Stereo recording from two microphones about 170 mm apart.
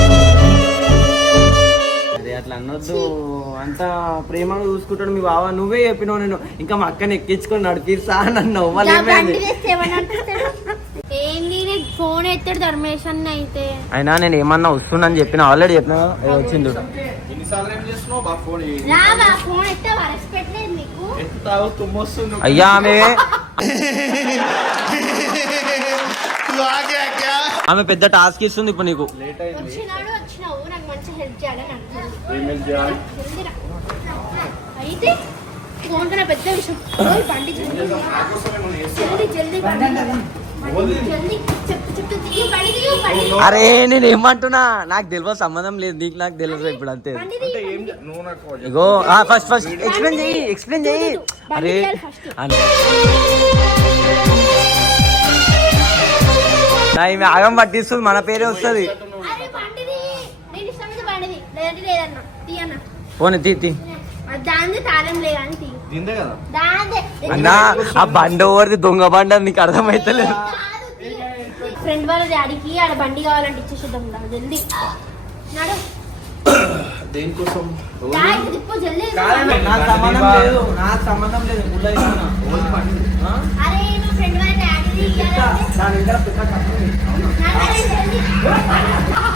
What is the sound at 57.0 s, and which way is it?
A man's voice, 10° right (ahead or behind).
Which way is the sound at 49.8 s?
20° right (ahead or behind).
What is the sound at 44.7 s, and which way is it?
A man's voice, 25° right (ahead or behind).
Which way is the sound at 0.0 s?
Centre (ahead or behind).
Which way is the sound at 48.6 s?
20° right (ahead or behind).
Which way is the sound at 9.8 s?
Centre (ahead or behind).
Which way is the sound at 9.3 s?
20° right (ahead or behind).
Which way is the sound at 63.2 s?
25° right (ahead or behind).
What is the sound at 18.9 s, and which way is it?
A child's voice, 80° right.